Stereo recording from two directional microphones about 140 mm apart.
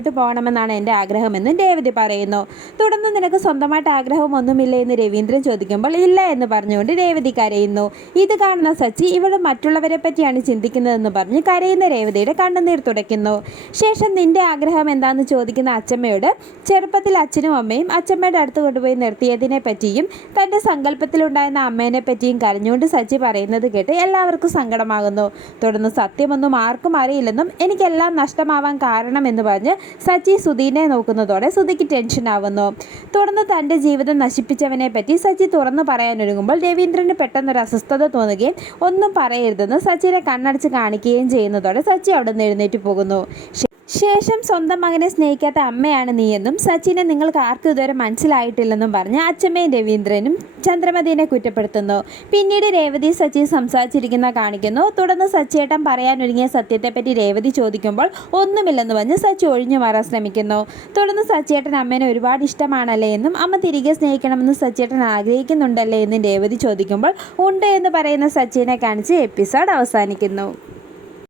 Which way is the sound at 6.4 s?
45° right (ahead or behind).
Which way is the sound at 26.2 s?
50° right (ahead or behind).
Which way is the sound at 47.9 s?
35° right (ahead or behind).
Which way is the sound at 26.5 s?
35° right (ahead or behind).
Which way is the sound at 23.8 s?
30° right (ahead or behind).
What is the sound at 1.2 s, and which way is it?
A woman's voice, 50° right (ahead or behind).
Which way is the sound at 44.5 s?
55° right (ahead or behind).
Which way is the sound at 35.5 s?
40° right (ahead or behind).